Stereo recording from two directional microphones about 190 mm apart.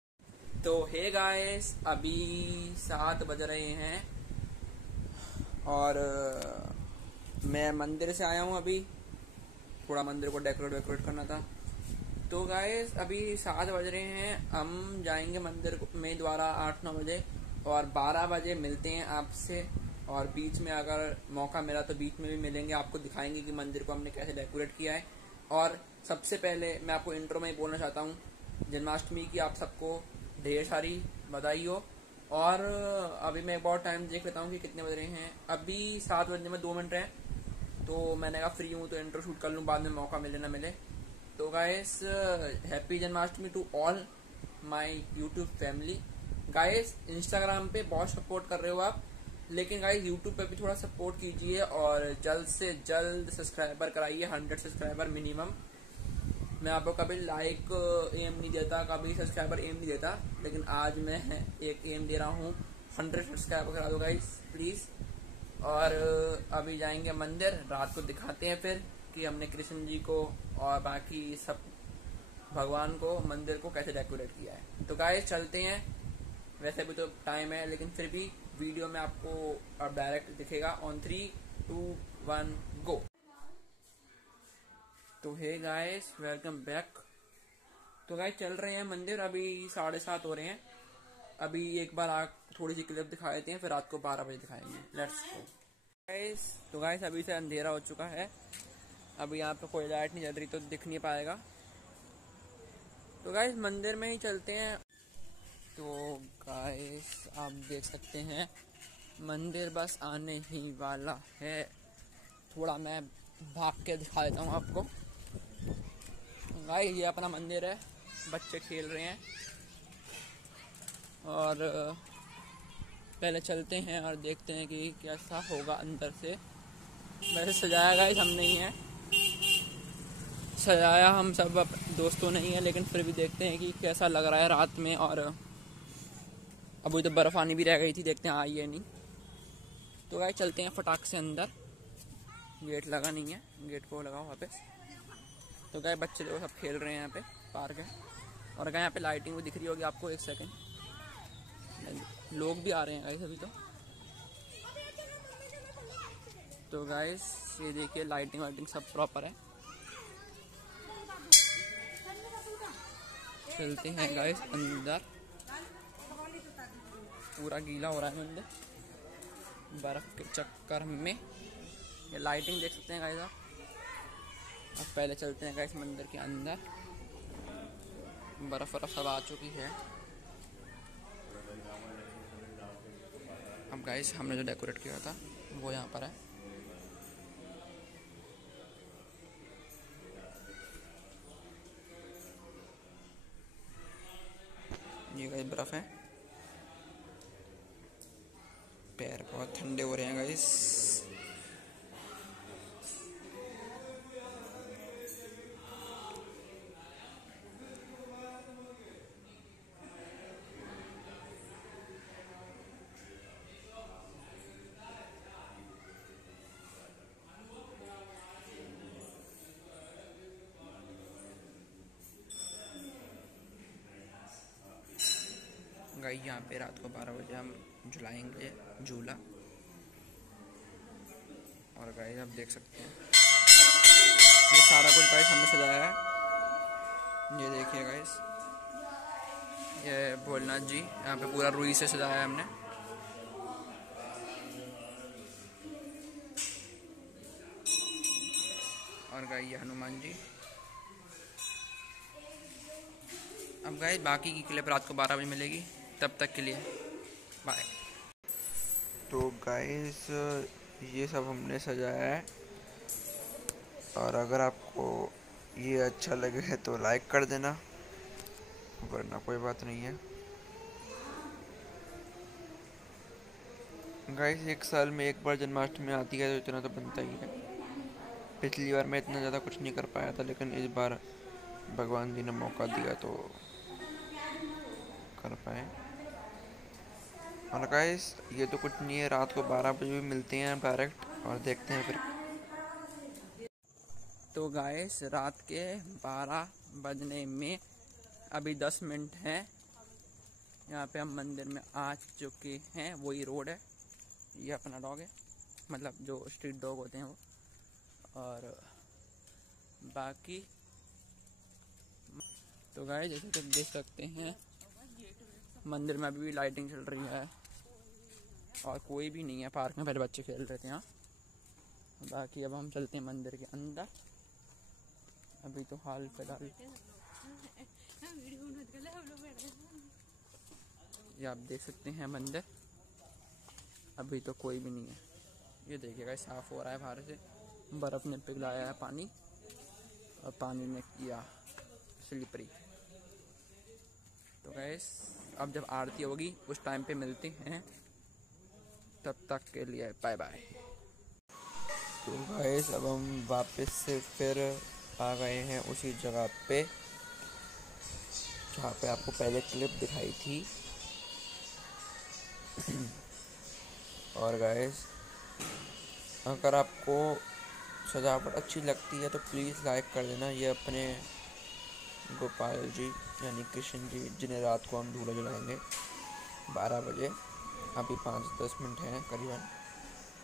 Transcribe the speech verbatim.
तो hey guys, अभी सात बज रहे हैं और मैं मंदिर से आया हूँ। अभी थोड़ा मंदिर को डेकोरेट वेकोरेट करना था। तो गाइस अभी सात बज रहे हैं, हम जाएंगे मंदिर में द्वारा आठ नौ बजे और बारह बजे मिलते हैं आपसे। और बीच में अगर मौका मिला तो बीच में भी मिलेंगे, आपको दिखाएंगे कि मंदिर को हमने कैसे डेकोरेट किया है। और सबसे पहले मैं आपको इंट्रो में ही बोलना चाहता हूँ, जन्माष्टमी की आप सबको ढेर सारी बधाई हो। और अभी मैं एक बहुत टाइम देख लेता हूँ कि कितने बज रहे हैं। अभी सात बजने में दो मिनट हैं, तो मैंने कहा फ्री हूँ तो इंट्रो शूट कर लूँ, बाद में मौका मिले ना मिले। तो guys happy Janmashtami to all my YouTube family. Guys Instagram पे बहुत सपोर्ट कर रहे हो आप, लेकिन गाइस यूट्यूब पे भी थोड़ा सपोर्ट कीजिए और जल्द से जल्द सब्सक्राइबर कराइए, हंड्रेड सब्सक्राइबर मिनिमम। मैं आपको कभी लाइक एम नहीं देता, कभी सब्सक्राइबर एम नहीं देता, लेकिन आज मैं एक एम दे रहा हूँ, हंड्रेड सब्सक्राइबर करा दो गाइस प्लीज। और अभी जाएंगे मंदिर, रात को दिखाते हैं फिर कि हमने कृष्ण जी को और बाकी सब भगवान को मंदिर को कैसे डेकोरेट किया है। तो गाइस चलते हैं, वैसे भी तो टाइम है लेकिन फिर भी वीडियो में आपको अब डायरेक्ट दिखेगा। On three to one go. तो हे गाइस वेलकम बैक। तो गाइस चल रहे हैं मंदिर, अभी साढ़े सात हो रहे हैं। अभी एक बार आ थोड़ी सी क्लिप दिखा देते हैं, फिर रात को बारह बजे दिखाएंगे। Let's go guys. तो गाइस अभी से अंधेरा हो चुका है, अभी यहाँ पे कोई लाइट नहीं जल रही तो दिख नहीं पाएगा। तो गाइस मंदिर में ही चलते हैं। तो गाइस आप देख सकते हैं मंदिर बस आने ही वाला है। थोड़ा मैं भाग के दिखा देता हूँ आपको। गाइस ये अपना मंदिर है, बच्चे खेल रहे हैं और पहले चलते हैं और देखते हैं कि कैसा होगा अंदर से। वैसे सजाया गाइस हम नहीं है, सजाया हम सब दोस्तों नहीं है, लेकिन फिर भी देखते हैं कि कैसा लग रहा है रात में। और अभी तो बर्फ आनी भी रह गई थी, देखते हैं आई है नहीं। तो गाइस चलते हैं फटाक से अंदर। गेट लगा नहीं है, गेट को लगाओ वहाँ पे। तो गाइस बच्चे लोग सब खेल रहे हैं, यहाँ पे पार्क है। और गाइस यहाँ पे लाइटिंग भी दिख रही होगी आपको, एक सेकंड। लोग भी आ रहे हैं गाइस अभी तो। तो गाइस ये देखिए लाइटिंग वाइटिंग सब प्रॉपर है। चलते हैं गाइस अंदर, पूरा गीला हो रहा है अंदर बर्फ के चक्कर में। ये लाइटिंग देख सकते हैं गाइस आप। अब पहले चलते हैं गाइस मंदिर के अंदर। बर्फ बर्फ सब आ चुकी है। अब गाइस हमने जो डेकोरेट किया था वो यहाँ पर है। ये गाइस बर्फ है, पैर बहुत ठंडे हो रहे हैं गाइस। गाइस यहाँ पे रात को बारह बजे हम झुलाएंगे झूला। और गाइस आप देख सकते हैं ये सारा कुछ गाइस हमने सजाया है। ये देखिए गाइस, ये भोलेनाथ जी यहाँ पे पूरा रुई से सजाया है हमने। और गाइस ये हनुमान जी। अब गाइस बाकी की क्लिप रात को बारह बजे मिलेगी, तब तक के लिए बाय। तो गाइस ये सब हमने सजाया है, और अगर आपको ये अच्छा लगे तो लाइक कर देना, वरना कोई बात नहीं है। गाइस एक साल में एक बार जन्माष्टमी आती है, तो इतना तो बनता ही है। पिछली बार मैं इतना ज़्यादा कुछ नहीं कर पाया था, लेकिन इस बार भगवान जी ने मौका दिया तो कर पाए। और गाइस ये तो कुछ नहीं है, रात को बारह बजे भी मिलते हैं डायरेक्ट और देखते हैं फिर। तो गाइस रात के बारह बजने में अभी दस मिनट हैं। यहाँ पे हम मंदिर में आ चुके हैं। वही रोड है, ये अपना डॉग है, मतलब जो स्ट्रीट डॉग होते हैं वो। और बाकी तो गाइस जैसे कि देख सकते हैं मंदिर में अभी भी लाइटिंग चल रही है, और कोई भी नहीं है पार्क में। पहले बच्चे खेल रहे थे यहाँ। बाकी अब हम चलते हैं मंदिर के अंदर। अभी तो हाल फिलहाल ये आप देख सकते हैं मंदिर, अभी तो कोई भी नहीं है। ये देखिएगा साफ हो रहा है बाहर से, बर्फ़ ने पिघलाया है पानी, और पानी ने किया स्लिपरी। तो गैस अब जब आरती होगी उस टाइम पे मिलते हैं, तब तक के लिए बाय बाय। तो गैस अब हम वापस से फिर आ गए हैं उसी जगह पे जहाँ पे आपको पहले क्लिप दिखाई थी। और गैस अगर आपको सजावट अच्छी लगती है तो प्लीज़ लाइक कर देना। ये अपने गोपाल जी यानी कृष्ण जी, जिन्हें रात को हम झूला झुलाएंगे बारह बजे। अभी पाँच दस मिनट हैं करीबन।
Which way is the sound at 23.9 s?
15° right (ahead or behind).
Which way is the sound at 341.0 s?
Centre (ahead or behind).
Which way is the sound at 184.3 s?
15° right (ahead or behind).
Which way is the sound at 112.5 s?
20° right (ahead or behind).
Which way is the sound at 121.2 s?
25° right (ahead or behind).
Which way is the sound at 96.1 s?
10° right (ahead or behind).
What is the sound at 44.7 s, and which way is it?
Speech, 15° right (ahead or behind).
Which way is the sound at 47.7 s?
20° right (ahead or behind).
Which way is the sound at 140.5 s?
30° right (ahead or behind).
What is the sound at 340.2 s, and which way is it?
Speech, 20° right (ahead or behind).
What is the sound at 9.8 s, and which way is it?
Speech, 15° right (ahead or behind).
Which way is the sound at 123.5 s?
30° right (ahead or behind).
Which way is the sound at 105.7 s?
Centre (ahead or behind).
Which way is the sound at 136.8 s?
30° right (ahead or behind).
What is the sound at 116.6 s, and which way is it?
Speech, 30° right (ahead or behind).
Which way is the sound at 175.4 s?
15° right (ahead or behind).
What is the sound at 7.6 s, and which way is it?
Speech, 20° right (ahead or behind).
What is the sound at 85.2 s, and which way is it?
Speech, 15° right (ahead or behind).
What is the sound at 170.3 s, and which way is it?
Speech, 65° right (ahead or behind).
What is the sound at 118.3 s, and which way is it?
Speech, 10° right (ahead or behind).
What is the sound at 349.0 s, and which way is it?
Speech, 5° right (ahead or behind).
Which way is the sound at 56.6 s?
15° right (ahead or behind).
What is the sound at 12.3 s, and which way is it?
Speech, 15° right (ahead or behind).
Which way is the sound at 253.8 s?
5° right (ahead or behind).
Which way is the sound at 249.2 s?
5° right (ahead or behind).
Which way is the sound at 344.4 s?
5° right (ahead or behind).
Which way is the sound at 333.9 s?
15° right (ahead or behind).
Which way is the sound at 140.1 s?
20° right (ahead or behind).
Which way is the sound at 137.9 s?
20° right (ahead or behind).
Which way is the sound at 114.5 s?
20° right (ahead or behind).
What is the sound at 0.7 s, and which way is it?
Speech, 10° right (ahead or behind).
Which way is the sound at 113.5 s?
35° right (ahead or behind).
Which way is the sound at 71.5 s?
10° right (ahead or behind).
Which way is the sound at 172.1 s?
10° right (ahead or behind).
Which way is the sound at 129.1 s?
Centre (ahead or behind).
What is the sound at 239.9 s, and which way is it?
A man's voice, 15° right (ahead or behind).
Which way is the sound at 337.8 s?
20° right (ahead or behind).